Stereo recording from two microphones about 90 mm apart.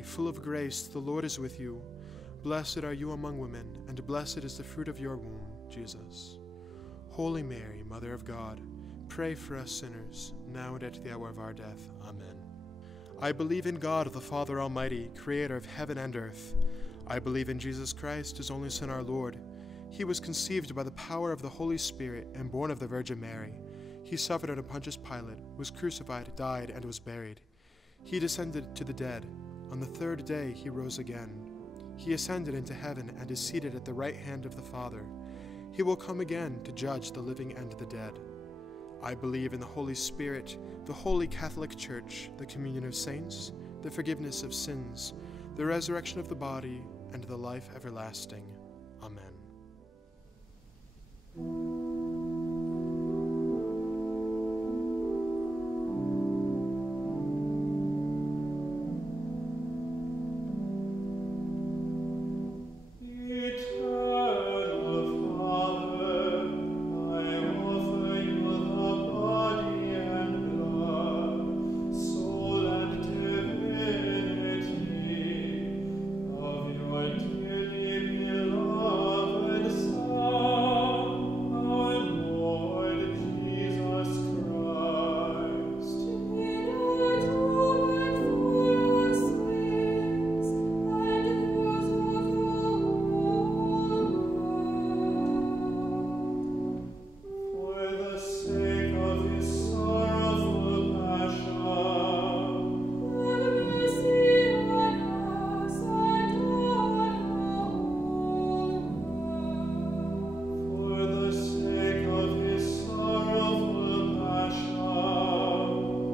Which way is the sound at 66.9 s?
35° left (ahead or behind).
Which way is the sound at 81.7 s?
35° left (ahead or behind).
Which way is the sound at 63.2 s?
35° left (ahead or behind).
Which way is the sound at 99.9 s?
35° left (ahead or behind).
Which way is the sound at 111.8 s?
35° left (ahead or behind).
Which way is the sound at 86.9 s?
25° left (ahead or behind).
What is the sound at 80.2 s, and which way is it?
Music, 35° left (ahead or behind).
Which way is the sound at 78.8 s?
35° left (ahead or behind).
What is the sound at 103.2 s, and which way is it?
Music, 25° left (ahead or behind).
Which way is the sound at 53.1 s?
15° left (ahead or behind).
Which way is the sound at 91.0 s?
25° left (ahead or behind).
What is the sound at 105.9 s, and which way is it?
Music, 25° left (ahead or behind).